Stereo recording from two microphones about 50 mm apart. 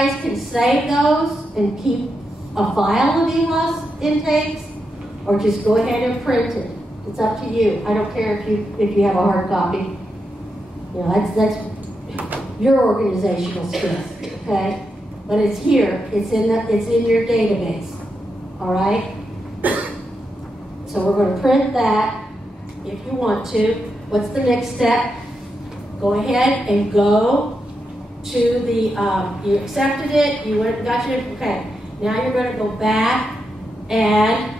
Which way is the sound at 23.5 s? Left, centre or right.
Centre.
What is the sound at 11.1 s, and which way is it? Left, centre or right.
A woman's voice, centre.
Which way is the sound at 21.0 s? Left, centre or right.
Centre.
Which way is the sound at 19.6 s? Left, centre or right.
Right.